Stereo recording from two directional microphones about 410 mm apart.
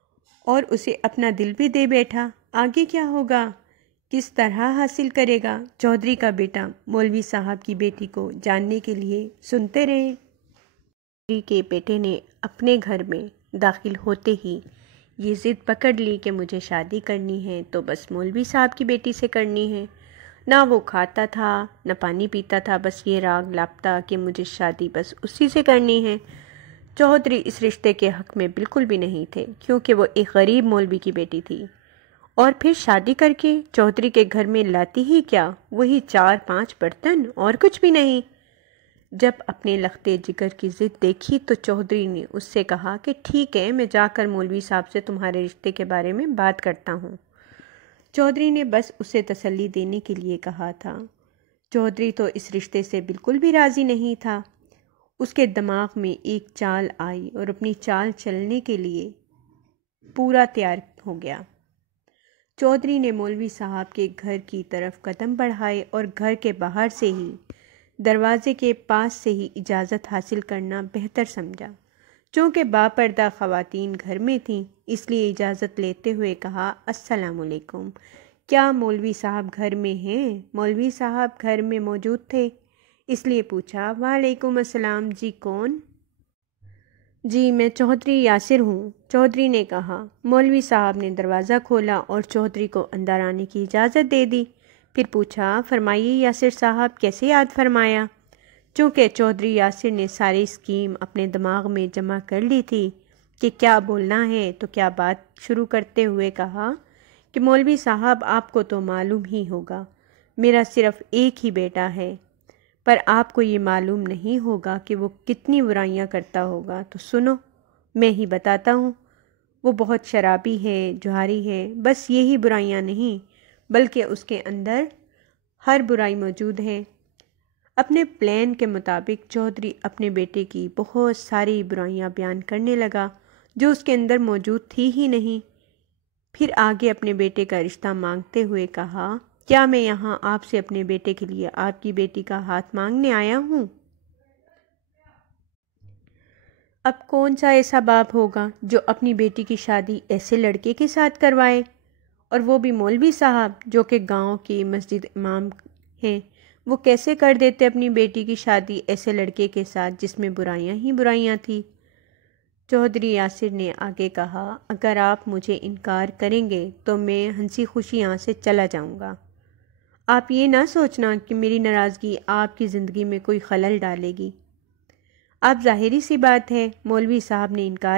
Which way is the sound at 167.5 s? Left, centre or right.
Right.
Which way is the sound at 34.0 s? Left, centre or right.
Right.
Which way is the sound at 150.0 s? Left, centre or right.
Right.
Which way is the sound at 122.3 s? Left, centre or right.
Right.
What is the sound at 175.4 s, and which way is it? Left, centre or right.
Speech, right.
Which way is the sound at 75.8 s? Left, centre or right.
Right.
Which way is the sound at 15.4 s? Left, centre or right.
Right.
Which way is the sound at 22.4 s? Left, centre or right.
Right.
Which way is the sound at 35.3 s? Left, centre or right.
Right.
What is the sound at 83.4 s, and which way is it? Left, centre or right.
Speech, right.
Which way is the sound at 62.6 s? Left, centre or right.
Centre.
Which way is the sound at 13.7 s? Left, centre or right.
Right.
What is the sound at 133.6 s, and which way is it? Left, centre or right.
A woman's voice, right.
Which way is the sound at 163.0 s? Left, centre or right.
Centre.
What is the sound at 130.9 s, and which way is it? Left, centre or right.
A woman's voice, right.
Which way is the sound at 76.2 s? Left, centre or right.
Right.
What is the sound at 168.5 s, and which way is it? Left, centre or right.
Speech, right.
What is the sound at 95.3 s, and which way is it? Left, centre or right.
A woman's voice, right.